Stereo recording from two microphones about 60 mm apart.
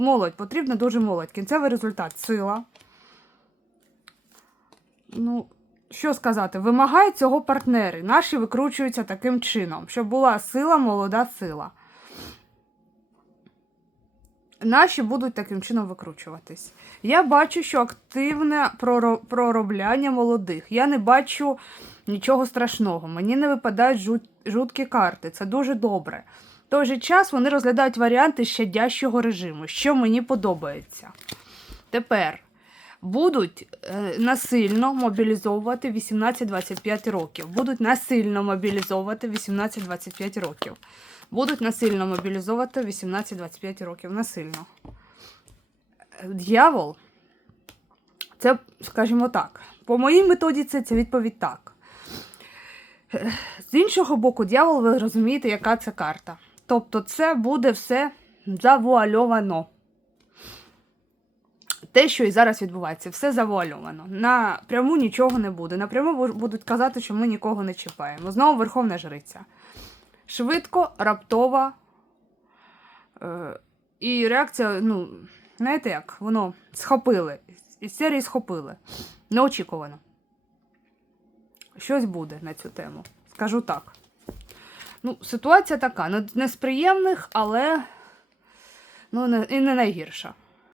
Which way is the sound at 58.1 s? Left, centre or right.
Right.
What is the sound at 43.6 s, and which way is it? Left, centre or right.
Speech, right.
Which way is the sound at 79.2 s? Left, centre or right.
Right.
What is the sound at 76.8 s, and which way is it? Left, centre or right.
A woman's voice, right.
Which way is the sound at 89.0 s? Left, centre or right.
Right.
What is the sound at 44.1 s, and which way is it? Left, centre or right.
Speech, right.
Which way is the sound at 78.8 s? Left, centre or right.
Right.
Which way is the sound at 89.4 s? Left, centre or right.
Right.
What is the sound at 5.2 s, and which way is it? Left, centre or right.
Speech, right.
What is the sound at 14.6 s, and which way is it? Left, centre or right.
Speech, right.